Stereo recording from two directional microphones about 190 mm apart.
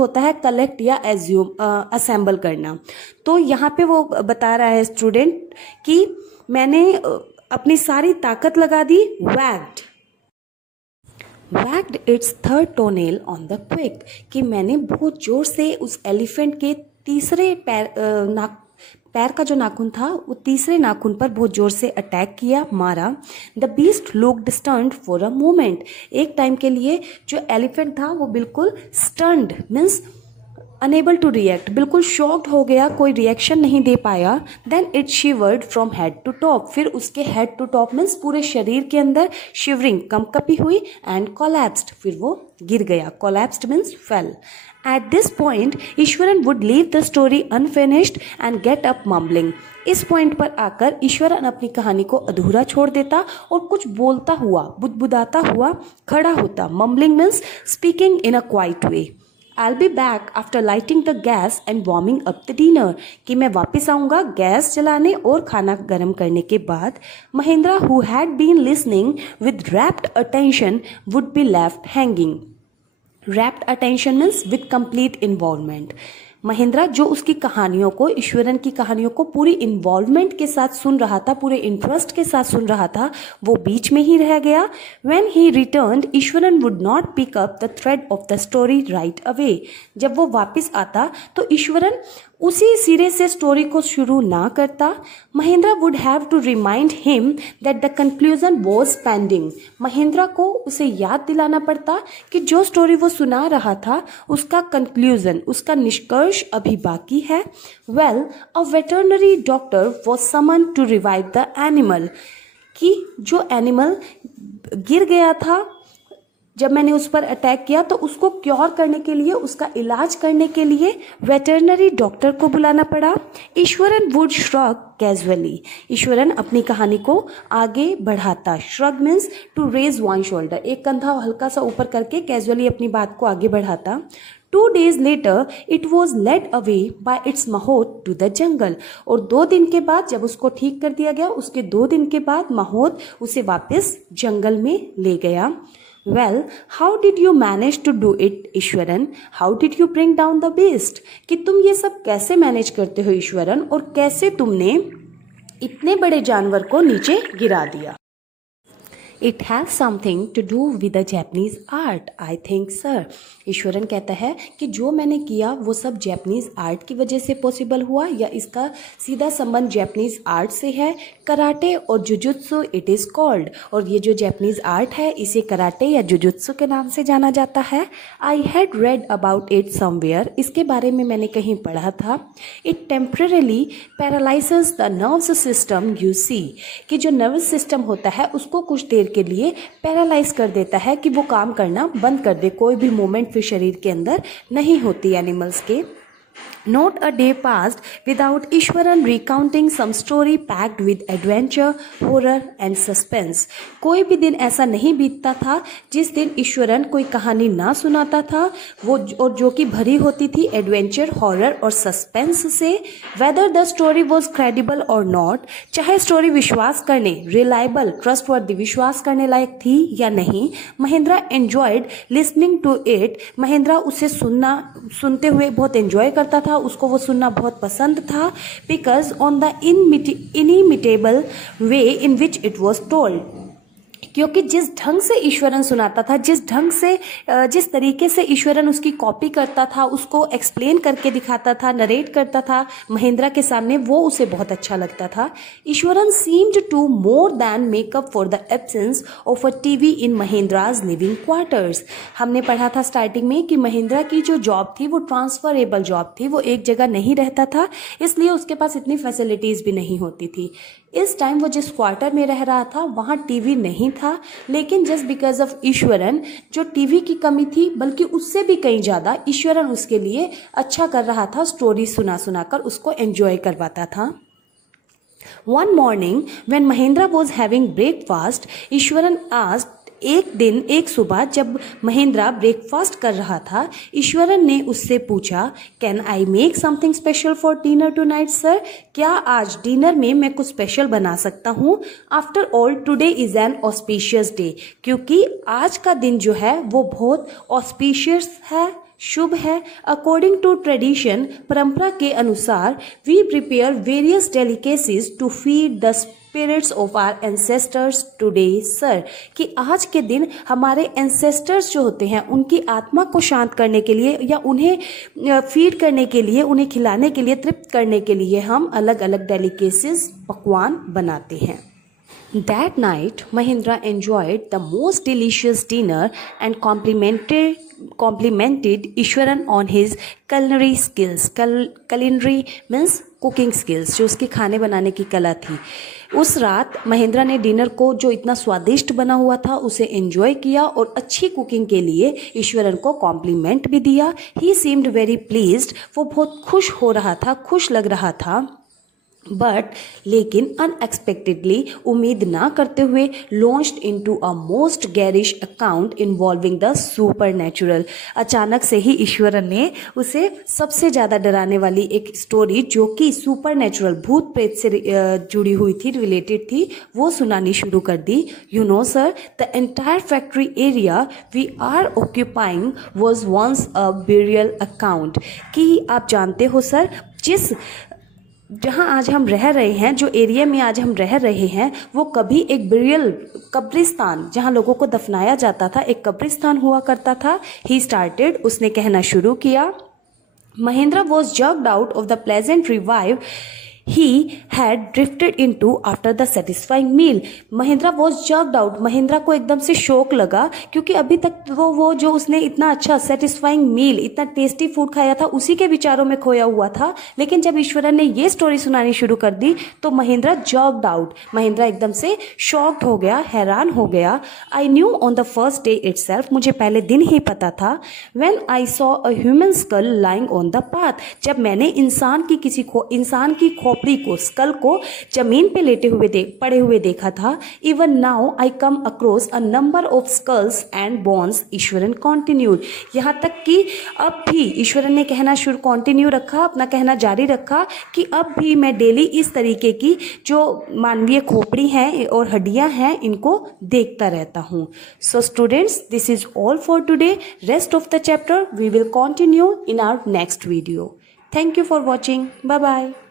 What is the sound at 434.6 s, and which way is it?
A woman's voice, 40° right (ahead or behind).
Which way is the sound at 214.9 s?
45° right (ahead or behind).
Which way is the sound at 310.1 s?
30° right (ahead or behind).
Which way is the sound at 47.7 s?
40° right (ahead or behind).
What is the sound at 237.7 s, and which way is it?
A woman's voice, 35° right (ahead or behind).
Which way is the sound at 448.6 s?
25° right (ahead or behind).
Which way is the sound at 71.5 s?
30° right (ahead or behind).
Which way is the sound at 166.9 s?
30° right (ahead or behind).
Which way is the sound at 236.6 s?
50° right (ahead or behind).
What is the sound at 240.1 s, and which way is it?
A woman's voice, 40° right (ahead or behind).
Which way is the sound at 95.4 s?
30° right (ahead or behind).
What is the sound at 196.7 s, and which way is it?
A woman's voice, 50° right (ahead or behind).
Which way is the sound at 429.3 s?
35° right (ahead or behind).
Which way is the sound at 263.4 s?
35° right (ahead or behind).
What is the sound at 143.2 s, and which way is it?
A woman's voice, 25° right (ahead or behind).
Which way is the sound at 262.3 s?
25° right (ahead or behind).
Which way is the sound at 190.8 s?
35° right (ahead or behind).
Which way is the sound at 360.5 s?
40° right (ahead or behind).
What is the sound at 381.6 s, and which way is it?
A woman's voice, 35° right (ahead or behind).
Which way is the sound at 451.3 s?
30° right (ahead or behind).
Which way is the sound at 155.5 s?
20° right (ahead or behind).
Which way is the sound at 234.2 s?
25° right (ahead or behind).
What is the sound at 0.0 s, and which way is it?
A woman's voice, 30° right (ahead or behind).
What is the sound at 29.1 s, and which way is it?
A woman's voice, 40° right (ahead or behind).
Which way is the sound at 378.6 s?
40° right (ahead or behind).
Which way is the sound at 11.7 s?
35° right (ahead or behind).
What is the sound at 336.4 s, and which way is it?
A woman's voice, 40° right (ahead or behind).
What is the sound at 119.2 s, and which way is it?
A woman's voice, 15° right (ahead or behind).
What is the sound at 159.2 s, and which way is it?
A woman's voice, 35° right (ahead or behind).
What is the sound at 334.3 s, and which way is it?
A woman's voice, 35° right (ahead or behind).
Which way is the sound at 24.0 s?
40° right (ahead or behind).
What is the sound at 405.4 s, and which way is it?
A woman's voice, 35° right (ahead or behind).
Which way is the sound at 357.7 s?
35° right (ahead or behind).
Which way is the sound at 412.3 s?
45° right (ahead or behind).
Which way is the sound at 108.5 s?
30° right (ahead or behind).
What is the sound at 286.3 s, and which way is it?
Speech, 30° right (ahead or behind).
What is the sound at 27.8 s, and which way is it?
A woman's voice, 55° right (ahead or behind).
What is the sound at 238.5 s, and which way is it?
A woman's voice, 35° right (ahead or behind).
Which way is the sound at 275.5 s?
40° right (ahead or behind).